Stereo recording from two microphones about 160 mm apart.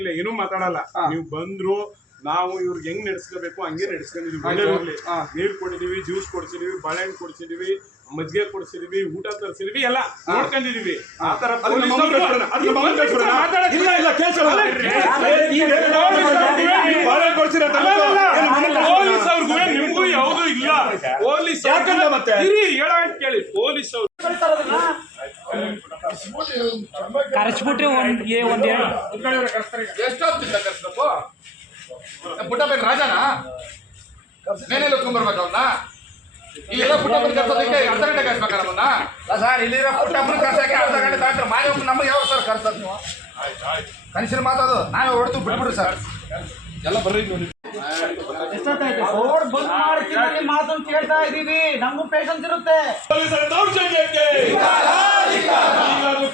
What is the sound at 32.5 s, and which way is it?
A man's voice, centre (ahead or behind).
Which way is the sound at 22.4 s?
5° right (ahead or behind).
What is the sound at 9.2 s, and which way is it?
A man's voice, 15° right (ahead or behind).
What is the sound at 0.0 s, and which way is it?
A man's voice, 5° right (ahead or behind).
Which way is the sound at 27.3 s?
75° right (ahead or behind).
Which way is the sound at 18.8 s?
Centre (ahead or behind).